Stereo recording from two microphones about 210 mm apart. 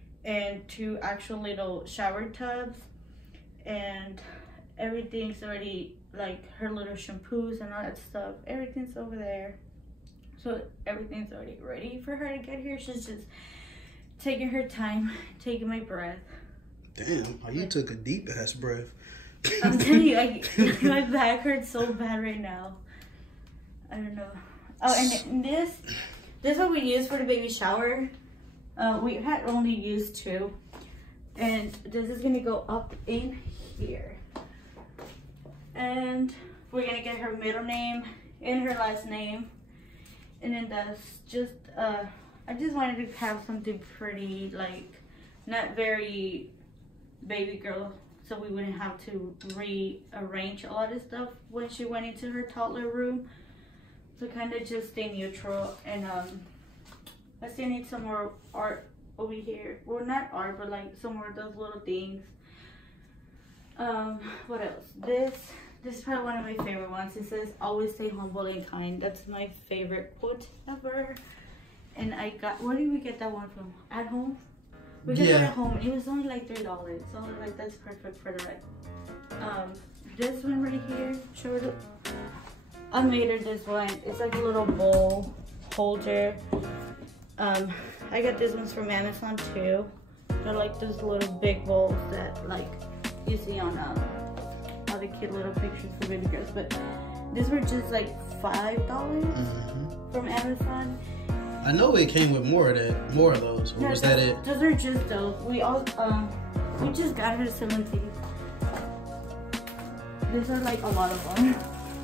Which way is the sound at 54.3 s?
Centre (ahead or behind).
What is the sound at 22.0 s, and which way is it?
A woman's voice, centre (ahead or behind).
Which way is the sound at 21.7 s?
10° right (ahead or behind).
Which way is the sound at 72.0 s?
Centre (ahead or behind).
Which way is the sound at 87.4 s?
35° right (ahead or behind).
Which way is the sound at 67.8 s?
15° left (ahead or behind).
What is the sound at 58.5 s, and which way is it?
Speech, centre (ahead or behind).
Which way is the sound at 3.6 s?
Centre (ahead or behind).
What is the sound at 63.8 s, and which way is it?
Speech, centre (ahead or behind).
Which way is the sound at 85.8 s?
30° right (ahead or behind).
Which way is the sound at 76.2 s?
Centre (ahead or behind).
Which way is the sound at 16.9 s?
20° right (ahead or behind).